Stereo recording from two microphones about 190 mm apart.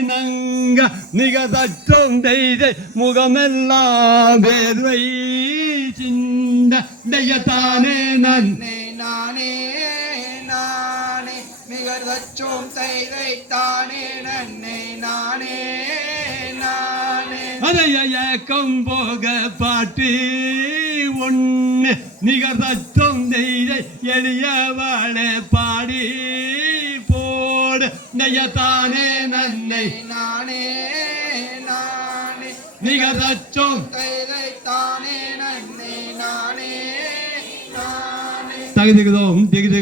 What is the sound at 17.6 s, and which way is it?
A man's voice, 35° right (ahead or behind).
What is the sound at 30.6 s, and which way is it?
Music, 40° right (ahead or behind).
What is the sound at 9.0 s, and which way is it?
Music, 40° right (ahead or behind).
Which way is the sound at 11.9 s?
35° right (ahead or behind).